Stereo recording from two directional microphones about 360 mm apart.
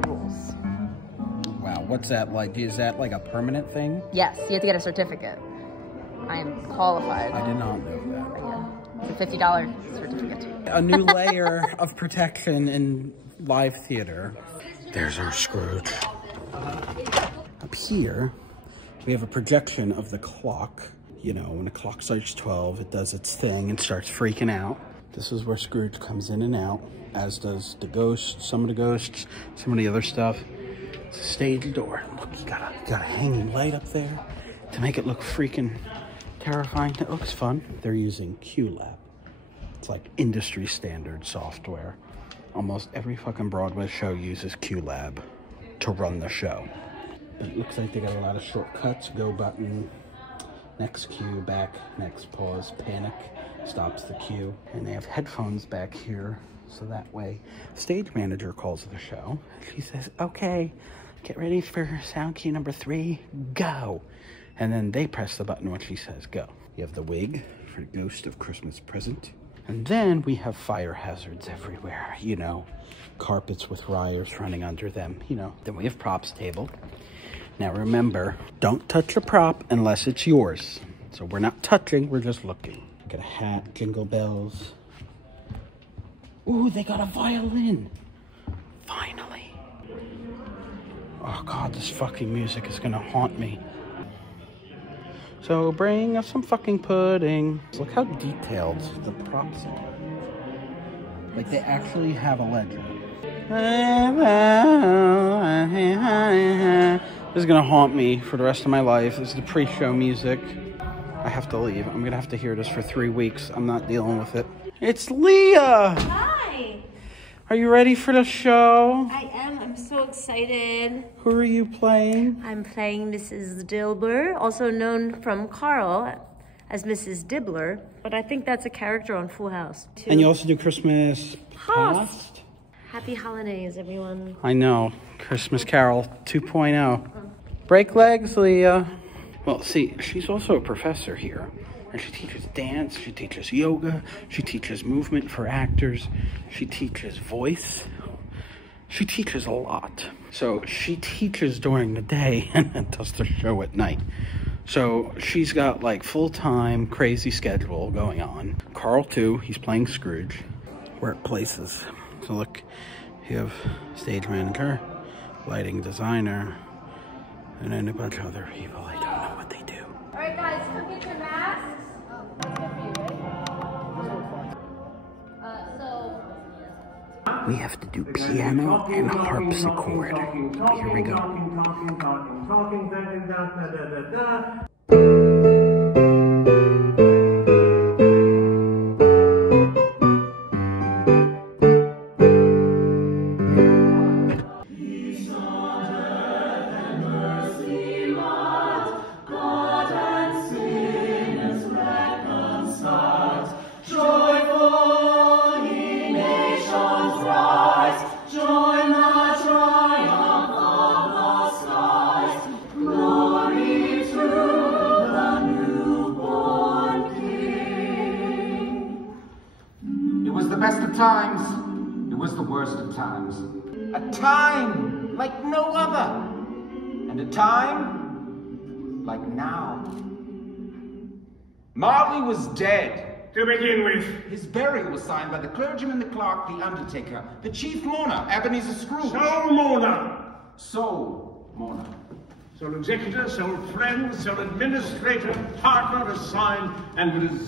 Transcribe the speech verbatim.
rules. Wow, what's that like? Is that like a permanent thing? Yes, you have to get a certificate. I am qualified. I did not know that. But yeah, it's a fifty dollar certificate. A new layer of protection in live theater. There's our Scrooge. Up here, we have a projection of the clock. You know, when the clock strikes twelve, it does its thing and starts freaking out. This is where Scrooge comes in and out, as does the ghost, some of the ghosts, some of the other stuff. It's a stage door. Look, you got a, got a hanging light up there to make it look freaking terrifying. It looks fun. They're using QLab. It's like industry standard software. Almost every fucking Broadway show uses QLab to run the show. It looks like they got a lot of shortcuts. Go button, next cue, back, next pause, panic, stops the cue. And they have headphones back here, so that way stage manager calls the show. She says, okay, get ready for sound cue number three, go. And then they press the button when she says go. You have the wig for Ghost of Christmas Present. And then we have fire hazards everywhere, you know, carpets with wires running under them, you know. Then we have props table. Now remember, don't touch a prop unless it's yours. So we're not touching, we're just looking. Got a hat, jingle bells. Ooh, they got a violin. Finally. Oh God, this fucking music is gonna haunt me. So bring us some fucking pudding. Look how detailed the props are. Like they actually have a ledger. This is gonna haunt me for the rest of my life. This is the pre-show music. I have to leave. I'm gonna have to hear this for three weeks. I'm not dealing with it. It's Leah! Hi! Are you ready for the show? I am. I'm so excited. Who are you playing? I'm playing Missus Dilber, also known from Carl as Missus Dibbler, but I think that's a character on Full House, too. And you also do Christmas Past? Happy holidays, everyone. I know. Christmas Carol two point oh. Break legs, Leah. Well, see, she's also a professor here. And she teaches dance, she teaches yoga, she teaches movement for actors, she teaches voice. She teaches a lot. So she teaches during the day and then does the show at night. So she's got like full-time crazy schedule going on. Carl too, he's playing Scrooge. We're at places. So look, you have stage manager, lighting designer, and then a bunch of other people. I don't know what they do. All right guys, come get your masks. That's good for you, right? Uh, so... We have to do piano and harpsichord. Here we go. Times, it was the worst of times. A time like no other, and a time like now. Marley was dead. To begin with. His burial was signed by the clergyman, the clerk, the undertaker, the chief mourner, Ebenezer Scrooge. Sole mourner. Sole mourner. Sole executor, sole friend, sole administrator, partner assigned, and with his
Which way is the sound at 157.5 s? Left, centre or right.
Centre.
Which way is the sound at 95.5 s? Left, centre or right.
Centre.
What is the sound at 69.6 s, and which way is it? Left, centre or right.
Speech, centre.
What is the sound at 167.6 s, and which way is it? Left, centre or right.
A man's voice, centre.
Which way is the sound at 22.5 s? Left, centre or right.
Centre.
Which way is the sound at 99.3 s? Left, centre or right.
Right.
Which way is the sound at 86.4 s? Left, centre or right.
Right.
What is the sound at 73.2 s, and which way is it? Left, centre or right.
Speech, centre.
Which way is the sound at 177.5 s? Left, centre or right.
Centre.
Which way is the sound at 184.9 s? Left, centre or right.
Right.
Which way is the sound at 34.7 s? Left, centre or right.
Centre.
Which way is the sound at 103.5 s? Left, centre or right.
Centre.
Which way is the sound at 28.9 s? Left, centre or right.
Centre.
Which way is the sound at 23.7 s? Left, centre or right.
Centre.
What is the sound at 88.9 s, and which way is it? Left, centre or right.
Whispering, centre.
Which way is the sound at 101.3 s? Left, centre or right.
Right.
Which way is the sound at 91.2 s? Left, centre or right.
Centre.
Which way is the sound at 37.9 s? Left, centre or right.
Centre.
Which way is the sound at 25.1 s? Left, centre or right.
Centre.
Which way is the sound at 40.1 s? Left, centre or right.
Centre.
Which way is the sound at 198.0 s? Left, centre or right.
Centre.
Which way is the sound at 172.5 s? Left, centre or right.
Centre.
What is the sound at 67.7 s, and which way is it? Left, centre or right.
Speech, right.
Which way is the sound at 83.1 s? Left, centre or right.
Centre.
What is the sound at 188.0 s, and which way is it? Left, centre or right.
Music, right.